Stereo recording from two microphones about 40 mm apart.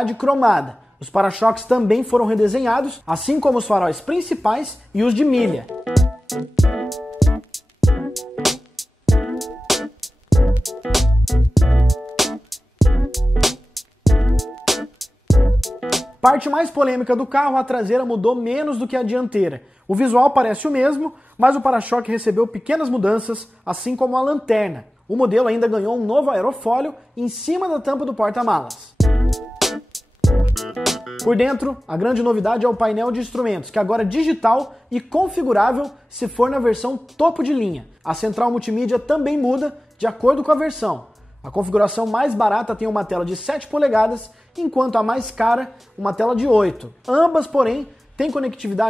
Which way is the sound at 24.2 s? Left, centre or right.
Centre.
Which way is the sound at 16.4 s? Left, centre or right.
Right.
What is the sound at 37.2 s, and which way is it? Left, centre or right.
Speech, centre.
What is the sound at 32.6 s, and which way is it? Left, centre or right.
Speech, centre.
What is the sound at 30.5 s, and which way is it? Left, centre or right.
Speech, centre.